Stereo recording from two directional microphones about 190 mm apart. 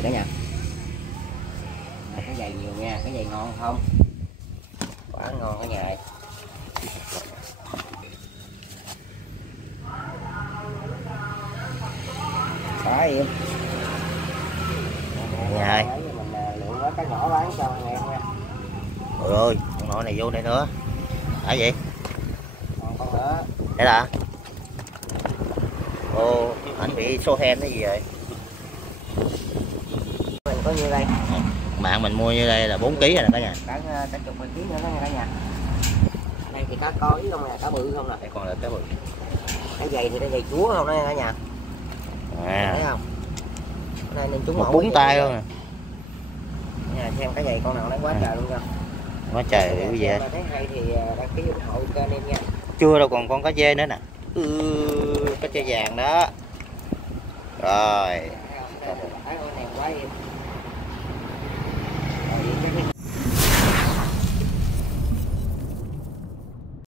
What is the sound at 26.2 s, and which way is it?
Speech, 5° right (ahead or behind).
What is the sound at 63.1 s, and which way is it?
Whoosh, centre (ahead or behind).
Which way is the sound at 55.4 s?
5° left (ahead or behind).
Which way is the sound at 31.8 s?
Centre (ahead or behind).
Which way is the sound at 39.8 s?
10° left (ahead or behind).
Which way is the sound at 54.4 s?
5° right (ahead or behind).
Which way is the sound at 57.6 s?
Centre (ahead or behind).